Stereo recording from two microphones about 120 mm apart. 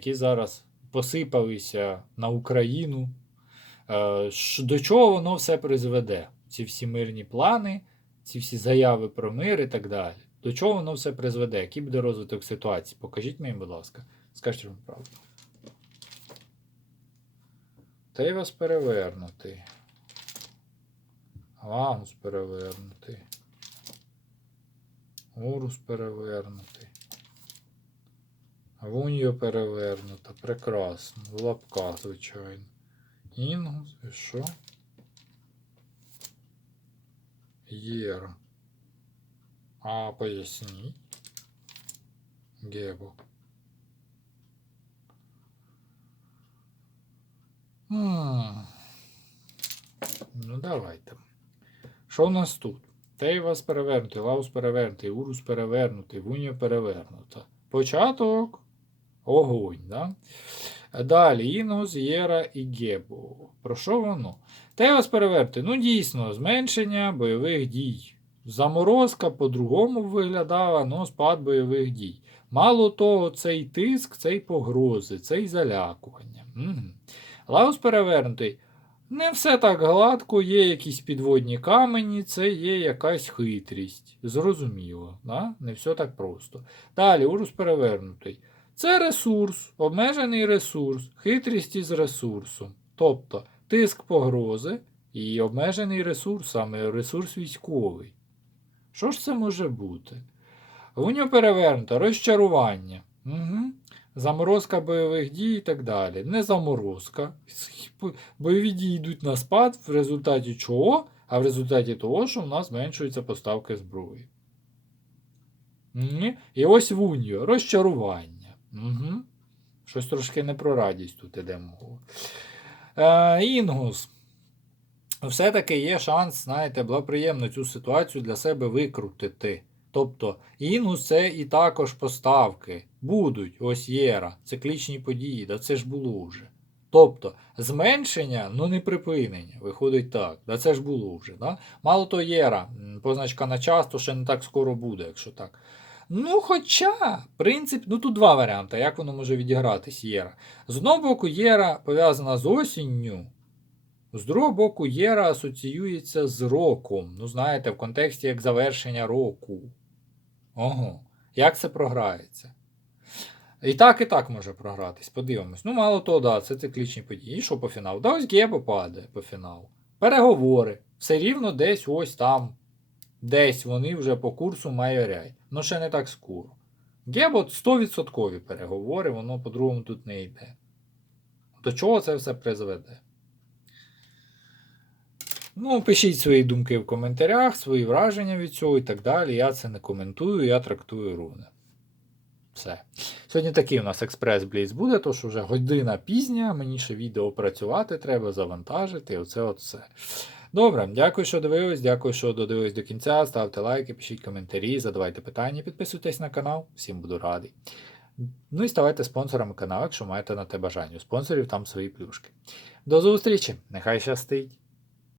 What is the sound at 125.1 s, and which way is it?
Speech, 60° right (ahead or behind).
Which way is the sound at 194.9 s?
30° right (ahead or behind).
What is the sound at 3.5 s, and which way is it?
Speech, 60° right (ahead or behind).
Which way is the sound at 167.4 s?
45° right (ahead or behind).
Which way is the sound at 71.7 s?
50° right (ahead or behind).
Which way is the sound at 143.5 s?
50° right (ahead or behind).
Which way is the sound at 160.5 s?
65° right (ahead or behind).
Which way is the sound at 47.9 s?
45° right (ahead or behind).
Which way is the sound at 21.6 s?
40° right (ahead or behind).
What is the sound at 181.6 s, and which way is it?
Speech, 35° right (ahead or behind).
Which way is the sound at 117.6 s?
40° right (ahead or behind).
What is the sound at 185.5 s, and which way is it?
Speech, 55° right (ahead or behind).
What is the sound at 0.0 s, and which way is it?
Speech, 55° right (ahead or behind).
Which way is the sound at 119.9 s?
45° right (ahead or behind).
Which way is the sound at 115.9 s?
45° right (ahead or behind).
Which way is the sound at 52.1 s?
45° right (ahead or behind).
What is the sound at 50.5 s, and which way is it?
Speech, 40° right (ahead or behind).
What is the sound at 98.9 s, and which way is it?
Speech, 75° right (ahead or behind).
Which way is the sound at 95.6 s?
40° right (ahead or behind).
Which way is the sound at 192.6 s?
55° right (ahead or behind).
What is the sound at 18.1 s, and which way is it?
Speech, 40° right (ahead or behind).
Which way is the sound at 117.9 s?
55° right (ahead or behind).